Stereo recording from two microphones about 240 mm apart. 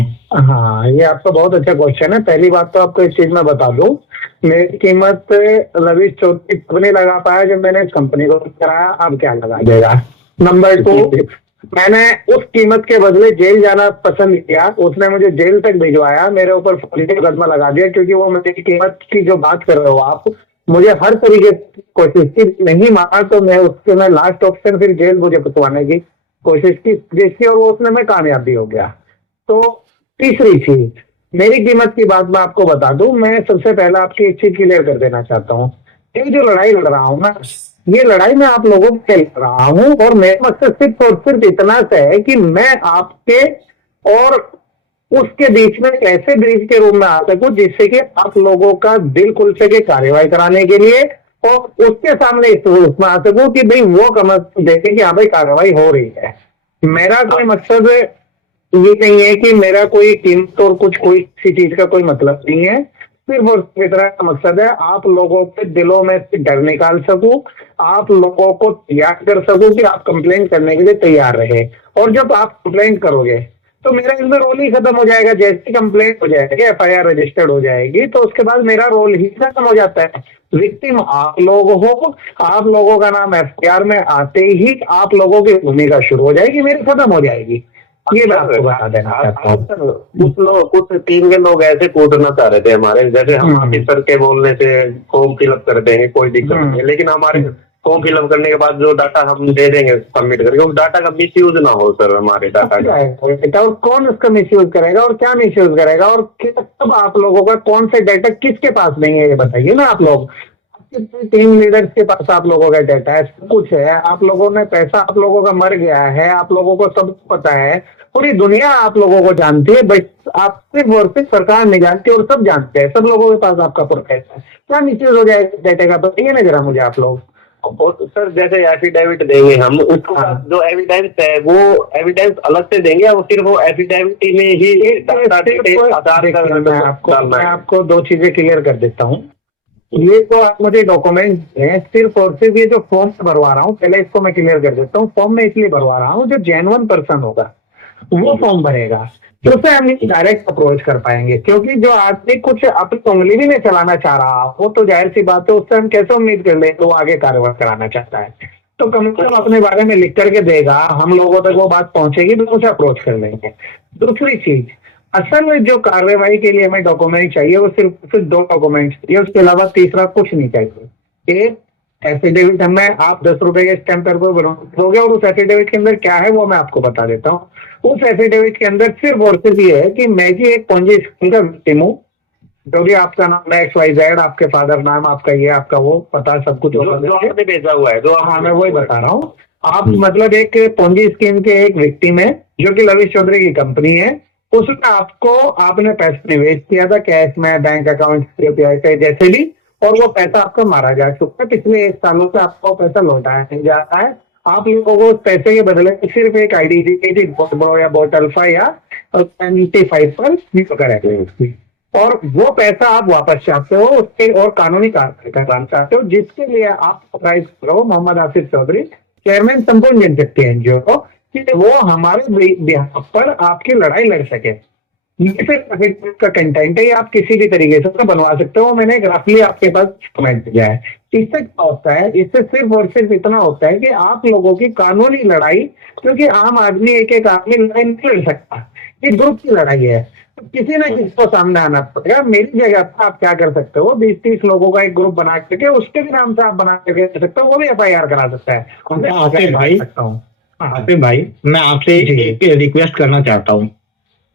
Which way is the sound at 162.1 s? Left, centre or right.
Left.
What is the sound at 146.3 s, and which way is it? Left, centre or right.
A man's voice, left.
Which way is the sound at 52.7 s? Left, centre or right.
Left.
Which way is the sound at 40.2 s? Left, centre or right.
Left.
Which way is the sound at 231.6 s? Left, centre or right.
Left.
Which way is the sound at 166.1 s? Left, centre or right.
Left.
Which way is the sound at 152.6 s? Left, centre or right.
Left.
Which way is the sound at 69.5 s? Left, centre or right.
Left.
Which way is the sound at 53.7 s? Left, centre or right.
Left.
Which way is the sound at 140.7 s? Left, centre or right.
Left.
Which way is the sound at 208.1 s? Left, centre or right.
Left.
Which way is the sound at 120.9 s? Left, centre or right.
Left.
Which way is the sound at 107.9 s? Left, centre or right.
Left.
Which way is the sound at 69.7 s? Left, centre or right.
Left.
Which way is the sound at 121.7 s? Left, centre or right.
Left.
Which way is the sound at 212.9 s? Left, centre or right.
Left.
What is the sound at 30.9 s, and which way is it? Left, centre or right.
A man's voice, left.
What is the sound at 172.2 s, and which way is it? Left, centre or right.
A man's voice, left.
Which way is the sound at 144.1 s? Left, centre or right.
Left.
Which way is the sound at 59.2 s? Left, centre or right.
Left.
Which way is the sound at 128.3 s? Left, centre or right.
Left.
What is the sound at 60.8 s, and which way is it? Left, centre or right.
A man's voice, left.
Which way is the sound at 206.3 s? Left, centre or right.
Left.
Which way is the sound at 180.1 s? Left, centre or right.
Left.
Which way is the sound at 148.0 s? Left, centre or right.
Left.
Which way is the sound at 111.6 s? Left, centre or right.
Left.